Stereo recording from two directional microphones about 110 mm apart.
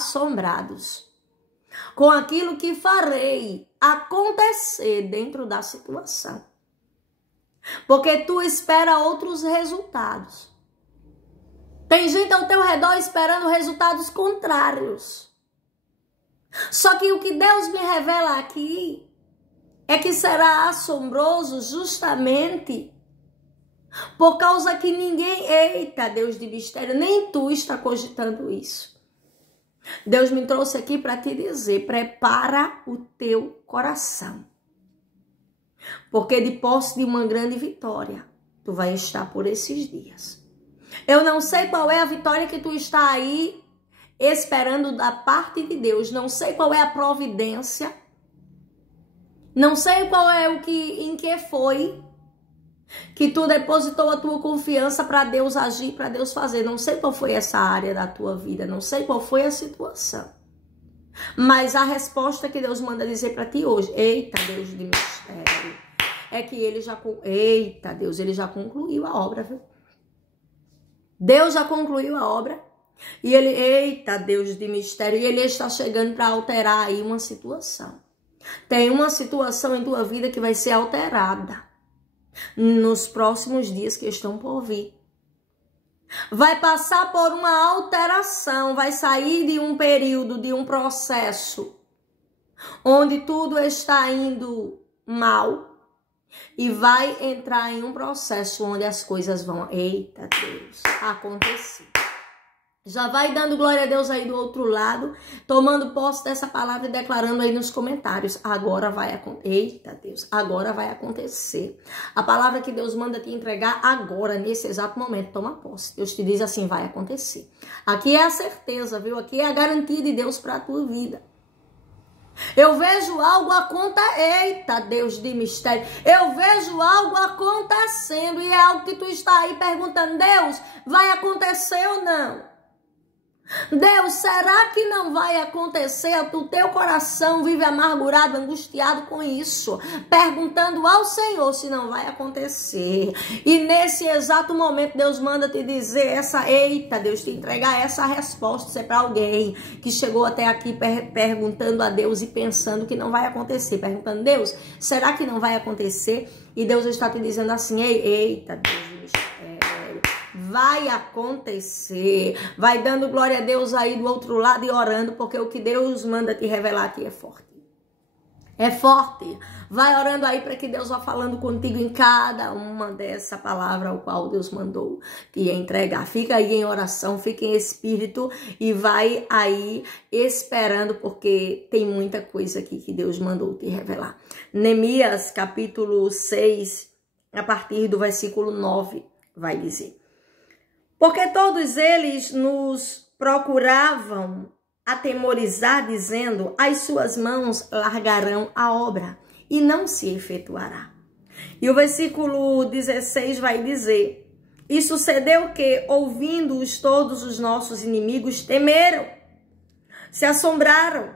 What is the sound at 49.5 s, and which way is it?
Speech, 35° left (ahead or behind).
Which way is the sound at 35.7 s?
30° left (ahead or behind).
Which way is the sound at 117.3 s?
30° left (ahead or behind).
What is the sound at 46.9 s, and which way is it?
Speech, 35° left (ahead or behind).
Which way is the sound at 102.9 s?
30° left (ahead or behind).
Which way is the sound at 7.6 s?
30° left (ahead or behind).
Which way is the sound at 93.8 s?
30° left (ahead or behind).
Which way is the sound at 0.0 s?
40° left (ahead or behind).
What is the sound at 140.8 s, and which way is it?
A woman's voice, 35° left (ahead or behind).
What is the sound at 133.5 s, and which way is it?
A woman's voice, 30° left (ahead or behind).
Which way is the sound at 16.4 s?
30° left (ahead or behind).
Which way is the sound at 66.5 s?
35° left (ahead or behind).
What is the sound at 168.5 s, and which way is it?
A woman's voice, 30° left (ahead or behind).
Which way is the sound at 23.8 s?
30° left (ahead or behind).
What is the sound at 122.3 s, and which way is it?
A woman's voice, 30° left (ahead or behind).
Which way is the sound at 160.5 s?
35° left (ahead or behind).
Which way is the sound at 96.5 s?
30° left (ahead or behind).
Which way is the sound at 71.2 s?
30° left (ahead or behind).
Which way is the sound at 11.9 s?
30° left (ahead or behind).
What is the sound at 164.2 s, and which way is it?
A woman's voice, 25° left (ahead or behind).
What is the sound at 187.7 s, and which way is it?
A woman's voice, 20° left (ahead or behind).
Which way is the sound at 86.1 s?
30° left (ahead or behind).